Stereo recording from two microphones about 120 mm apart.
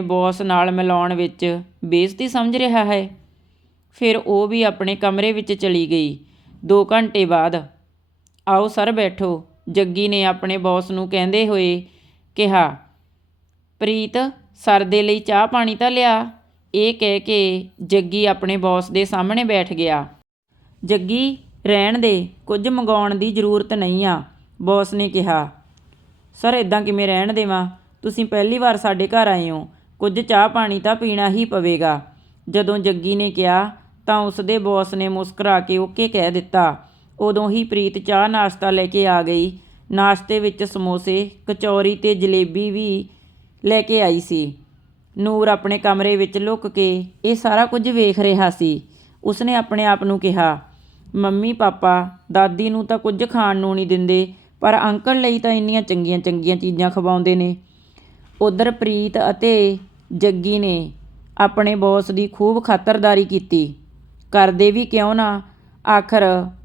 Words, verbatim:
Boss ਨਾਲ ਮਿਲਾਉਣ ਵਿੱਚ ਬੇਇੱਜ਼ਤੀ ਸਮਝ ਰਿਹਾ ਹੈ। ਫਿਰ ਉਹ ਵੀ ਆਪਣੇ ਕਮਰੇ ਵਿੱਚ ਚਲੀ ਗਈ। ਦੋ ਘੰਟੇ ਬਾਅਦ ਆਓ ਸਰ ਬੈਠੋ, ਜੱਗੀ ਨੇ ਆਪਣੇ ਬੌਸ ਨੂੰ ਕਹਿੰਦੇ ਹੋਏ ਕਿਹਾ। ਪ੍ਰੀਤ ਸਰ ਦੇ ਲਈ ਚਾਹ ਪਾਣੀ ਤਾਂ ਲਿਆ। ਇਹ ਕਹਿ ਕੇ ਜੱਗੀ ਆਪਣੇ ਬੌਸ ਦੇ ਸਾਹਮਣੇ ਬੈਠ ਗਿਆ। ਜੱਗੀ ਰਹਿਣ ਦੇ, ਕੁਝ ਮੰਗਾਉਣ ਦੀ ਜ਼ਰੂਰਤ ਨਹੀਂ ਆ, ਬੌਸ ਨੇ ਕਿਹਾ। ਸਰ ਇੱਦਾਂ ਕਿਵੇਂ ਰਹਿਣ ਦੇਵਾਂ, ਤੁਸੀਂ ਪਹਿਲੀ ਵਾਰ ਸਾਡੇ ਘਰ ਆਏ ਹੋ, ਕੁਝ ਚਾਹ ਪਾਣੀ ਤਾਂ ਪੀਣਾ ਹੀ ਪਵੇਗਾ। ਜਦੋਂ ਜੱਗੀ ਨੇ ਕਿਹਾ ਤਾਂ ਉਸਦੇ ਬੌਸ ਨੇ ਮੁਸਕਰਾ ਕੇ ਓਕੇ ਕਹਿ ਦਿੱਤਾ। ਉਦੋਂ ਹੀ ਪ੍ਰੀਤ ਚਾਹ ਨਾਸ਼ਤਾ ਲੈ ਕੇ ਆ ਗਈ। ਨਾਸ਼ਤੇ ਵਿੱਚ ਸਮੋਸੇ, ਕਚੌਰੀ ਅਤੇ ਜਲੇਬੀ ਵੀ ਲੈ ਕੇ ਆਈ ਸੀ। ਨੂਰ ਆਪਣੇ ਕਮਰੇ ਵਿੱਚ ਲੁੱਕ ਕੇ ਇਹ ਸਾਰਾ ਕੁਝ ਵੇਖ ਰਿਹਾ ਸੀ। ਉਸਨੇ ਆਪਣੇ ਆਪ ਨੂੰ ਕਿਹਾ, ਮੰਮੀ ਪਾਪਾ ਦਾਦੀ ਨੂੰ ਤਾਂ ਕੁਝ ਖਾਣ ਨੂੰ ਨਹੀਂ ਦਿੰਦੇ, ਪਰ ਅੰਕਲ ਲਈ ਤਾਂ ਇੰਨੀਆਂ ਚੰਗੀਆਂ ਚੰਗੀਆਂ ਚੀਜ਼ਾਂ ਖਵਾਉਂਦੇ ਨੇ। ਉੱਧਰ ਪ੍ਰੀਤ ਅਤੇ ਜੱਗੀ ਨੇ ਆਪਣੇ ਬੌਸ ਦੀ ਖੂਬ ਖਾਤਰਦਾਰੀ ਕੀਤੀ। ਕਰਦੇ ਵੀ ਕਿਉਂ ਨਾ, ਆਖਰ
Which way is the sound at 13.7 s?
5° right (ahead or behind).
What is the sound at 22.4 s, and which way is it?
Speech, 20° right (ahead or behind).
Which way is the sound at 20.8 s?
20° right (ahead or behind).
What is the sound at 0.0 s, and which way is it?
Speech, centre (ahead or behind).